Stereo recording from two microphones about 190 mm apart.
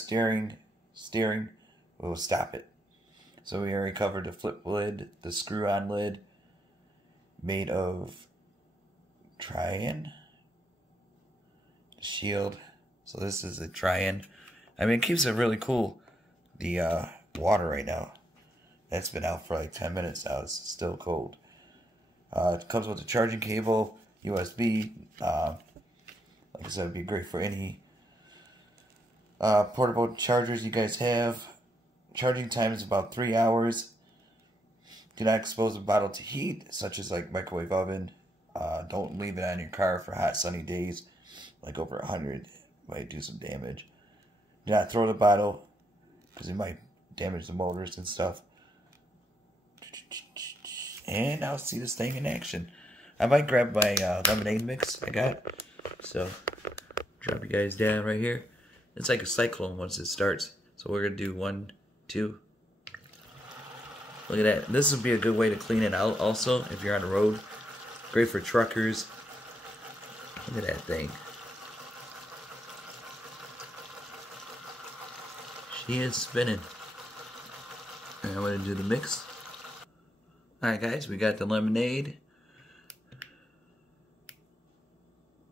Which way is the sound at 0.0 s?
20° right (ahead or behind).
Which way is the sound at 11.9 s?
25° right (ahead or behind).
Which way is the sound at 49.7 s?
20° right (ahead or behind).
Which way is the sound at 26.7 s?
20° right (ahead or behind).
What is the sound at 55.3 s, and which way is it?
Speech, 15° left (ahead or behind).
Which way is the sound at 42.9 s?
25° right (ahead or behind).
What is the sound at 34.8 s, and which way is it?
Speech, 20° right (ahead or behind).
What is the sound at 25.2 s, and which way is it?
Pigeon, 20° right (ahead or behind).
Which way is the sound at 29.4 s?
20° right (ahead or behind).